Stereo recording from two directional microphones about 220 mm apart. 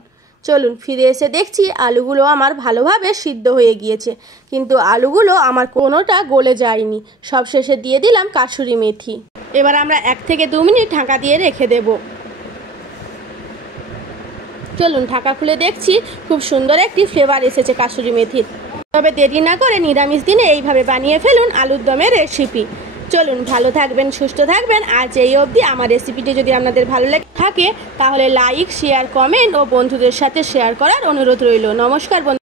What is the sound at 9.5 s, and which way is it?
A woman's voice, 35° right (ahead or behind).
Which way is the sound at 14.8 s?
25° right (ahead or behind).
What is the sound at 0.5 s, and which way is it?
A woman's voice, 15° right (ahead or behind).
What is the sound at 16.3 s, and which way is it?
A woman's voice, 25° right (ahead or behind).